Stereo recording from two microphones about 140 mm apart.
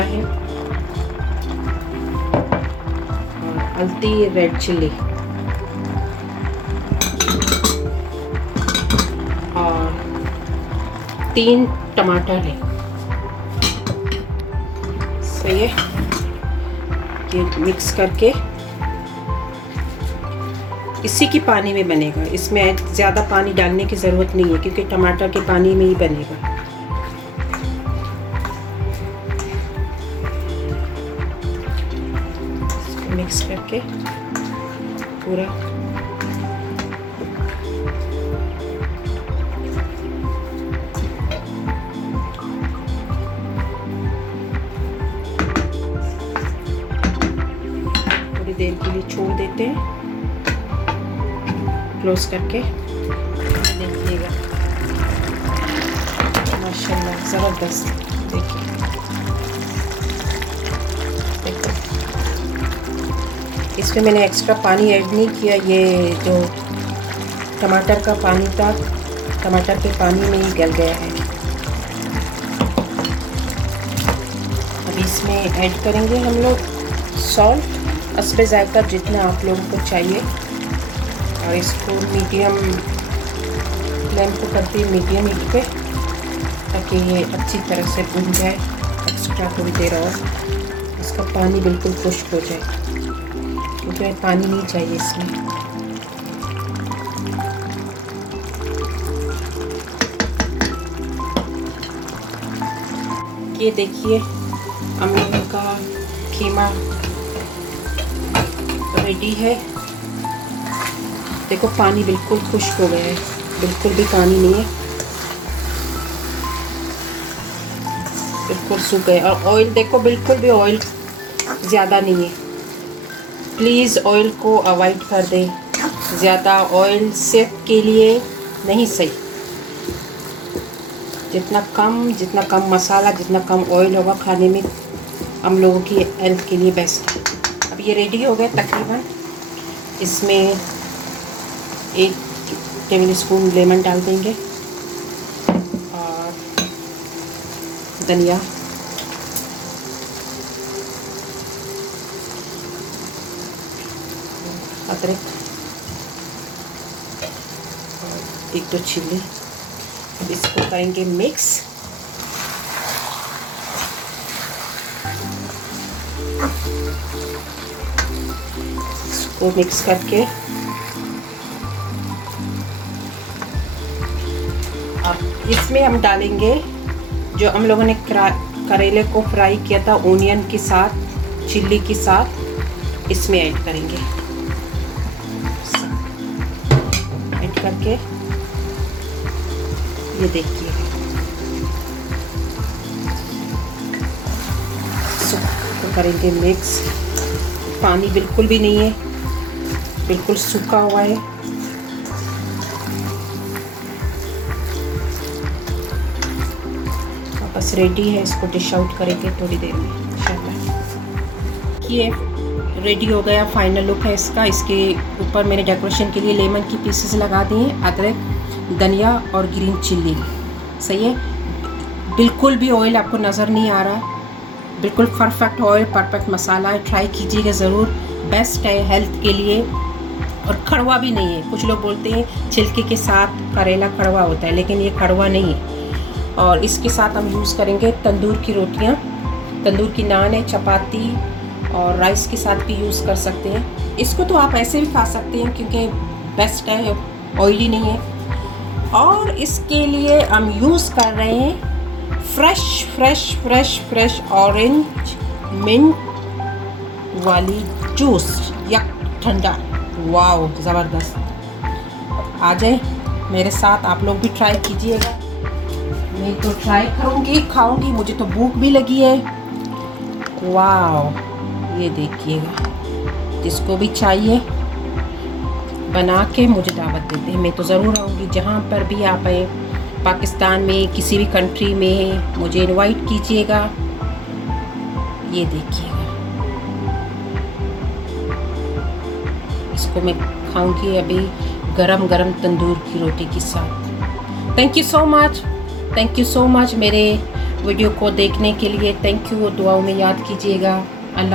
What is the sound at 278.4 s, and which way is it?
Speech, 45° right (ahead or behind).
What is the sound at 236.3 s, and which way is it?
A woman's voice, 45° right (ahead or behind).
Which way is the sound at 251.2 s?
45° right (ahead or behind).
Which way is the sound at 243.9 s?
45° right (ahead or behind).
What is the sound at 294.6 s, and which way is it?
A woman's voice, 40° right (ahead or behind).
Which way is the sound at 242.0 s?
50° right (ahead or behind).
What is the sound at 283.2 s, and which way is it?
Speech, 45° right (ahead or behind).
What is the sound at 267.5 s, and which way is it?
Speech, 35° right (ahead or behind).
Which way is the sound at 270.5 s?
40° right (ahead or behind).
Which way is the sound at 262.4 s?
45° right (ahead or behind).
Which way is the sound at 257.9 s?
45° right (ahead or behind).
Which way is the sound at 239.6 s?
50° right (ahead or behind).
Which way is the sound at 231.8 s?
55° right (ahead or behind).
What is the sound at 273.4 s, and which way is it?
Speech, 35° right (ahead or behind).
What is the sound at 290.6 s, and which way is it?
A woman's voice, 40° right (ahead or behind).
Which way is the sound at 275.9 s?
45° right (ahead or behind).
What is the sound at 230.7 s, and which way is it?
A woman's voice, 50° right (ahead or behind).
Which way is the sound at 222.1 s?
45° right (ahead or behind).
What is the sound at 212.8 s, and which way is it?
A woman's voice, 50° right (ahead or behind).